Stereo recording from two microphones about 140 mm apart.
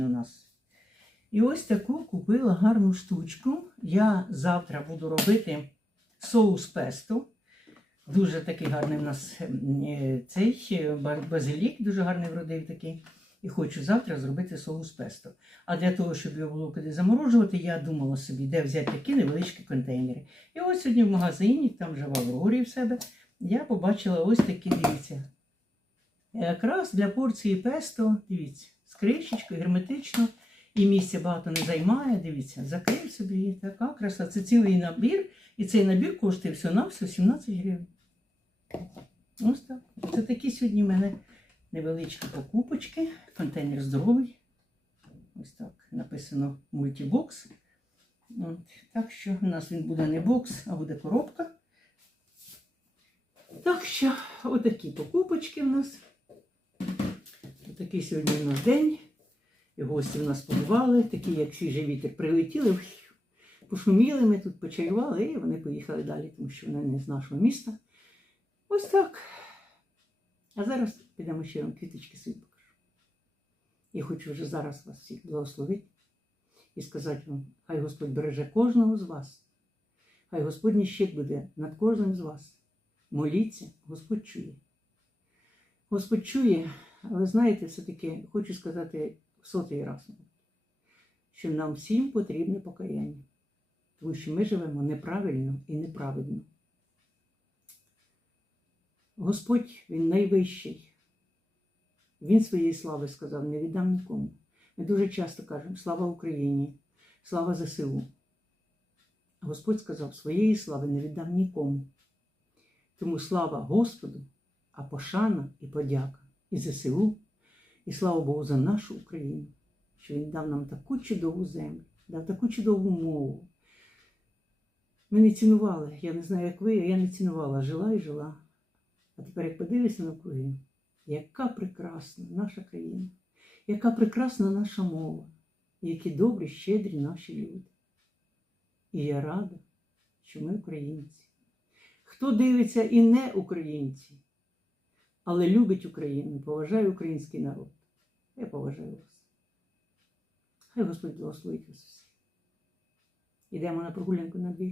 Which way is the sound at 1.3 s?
5° right (ahead or behind).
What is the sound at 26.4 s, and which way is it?
Speech, 5° right (ahead or behind).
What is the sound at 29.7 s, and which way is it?
Speech, 5° right (ahead or behind).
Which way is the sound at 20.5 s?
5° right (ahead or behind).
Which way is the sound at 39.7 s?
10° right (ahead or behind).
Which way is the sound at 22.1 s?
Centre (ahead or behind).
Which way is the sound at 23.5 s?
5° right (ahead or behind).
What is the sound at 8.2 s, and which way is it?
Speech, centre (ahead or behind).